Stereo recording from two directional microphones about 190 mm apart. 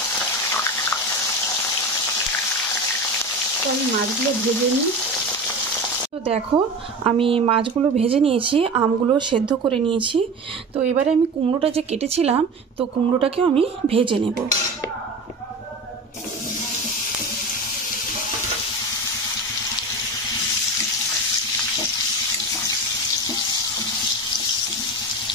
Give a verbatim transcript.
তো আমি মাছগুলো ভেজে নিই। তো দেখো আমি মাছগুলো ভেজে নিয়েছি, আমগুলো সেদ্ধ করে নিয়েছি। তো এবারে আমি কুমড়োটা যে কেটেছিলাম, তো কুমড়োটাকেও আমি ভেজে নেব।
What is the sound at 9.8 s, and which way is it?
Speech, 25° right (ahead or behind).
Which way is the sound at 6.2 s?
30° right (ahead or behind).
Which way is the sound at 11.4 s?
30° right (ahead or behind).